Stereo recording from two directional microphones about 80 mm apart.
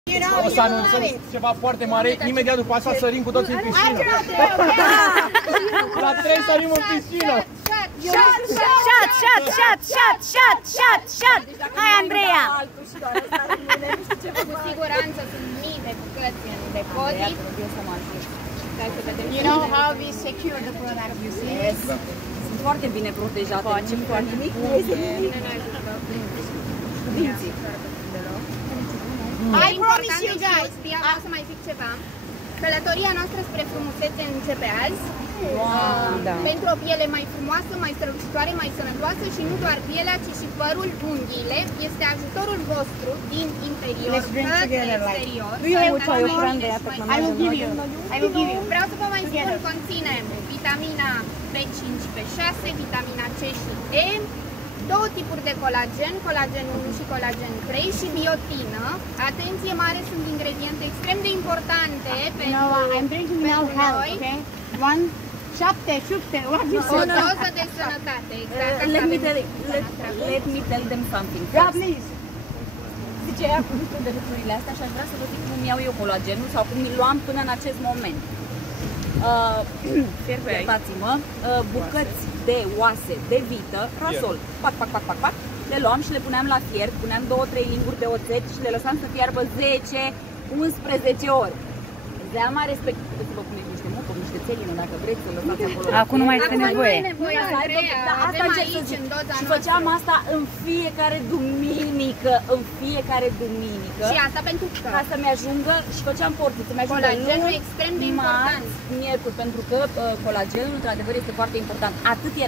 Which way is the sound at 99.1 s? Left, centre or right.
Left.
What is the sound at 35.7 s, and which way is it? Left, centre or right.
Speech, left.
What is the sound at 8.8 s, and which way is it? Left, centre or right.
Speech, centre.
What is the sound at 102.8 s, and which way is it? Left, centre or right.
Speech, left.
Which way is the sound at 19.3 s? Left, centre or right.
Left.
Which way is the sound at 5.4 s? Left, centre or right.
Centre.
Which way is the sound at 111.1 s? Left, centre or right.
Left.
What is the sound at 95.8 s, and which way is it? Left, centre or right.
Speech, left.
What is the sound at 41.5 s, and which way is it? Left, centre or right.
Speech, left.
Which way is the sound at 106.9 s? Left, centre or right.
Left.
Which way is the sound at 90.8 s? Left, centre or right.
Left.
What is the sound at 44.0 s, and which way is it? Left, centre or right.
Speech, left.